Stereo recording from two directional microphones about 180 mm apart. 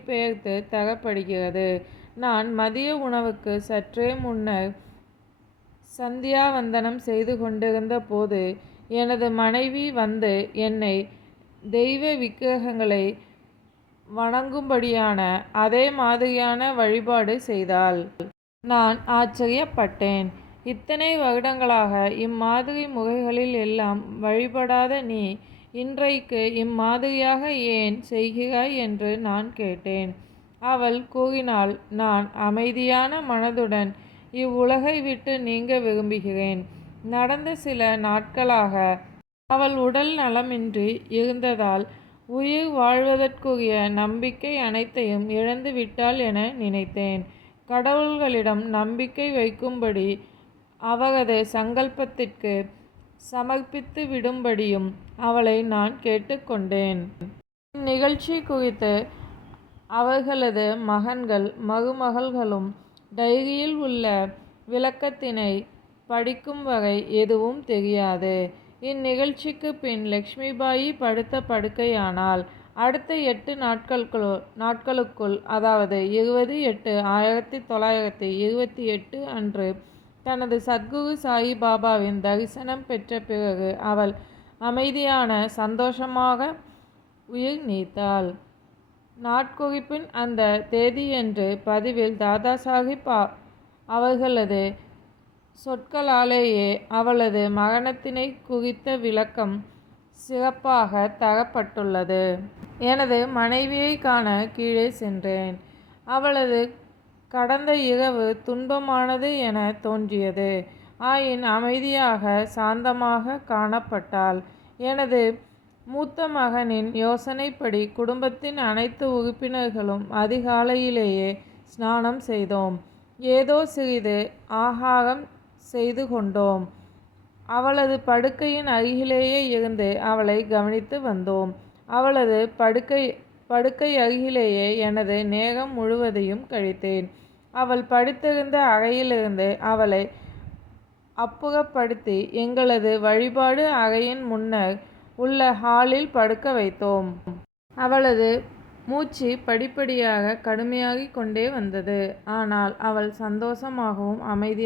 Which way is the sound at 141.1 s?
20° left (ahead or behind).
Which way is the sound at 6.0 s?
25° left (ahead or behind).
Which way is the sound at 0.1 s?
25° left (ahead or behind).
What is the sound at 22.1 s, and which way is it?
Speech, 25° left (ahead or behind).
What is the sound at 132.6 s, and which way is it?
Speech, 20° left (ahead or behind).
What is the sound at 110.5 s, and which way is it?
A woman's voice, 20° left (ahead or behind).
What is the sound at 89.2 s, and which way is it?
A woman's voice, 25° left (ahead or behind).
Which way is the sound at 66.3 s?
20° left (ahead or behind).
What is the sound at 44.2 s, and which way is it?
A woman's voice, 30° left (ahead or behind).